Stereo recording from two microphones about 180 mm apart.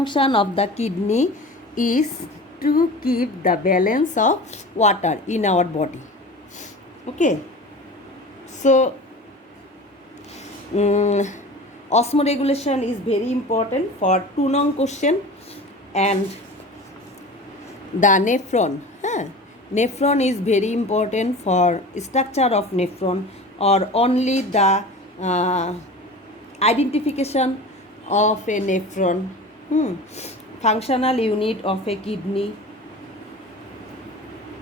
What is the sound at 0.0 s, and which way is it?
A woman's voice, 25° left (ahead or behind).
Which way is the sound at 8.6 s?
40° left (ahead or behind).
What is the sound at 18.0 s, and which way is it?
A woman's voice, 45° left (ahead or behind).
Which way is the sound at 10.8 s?
40° left (ahead or behind).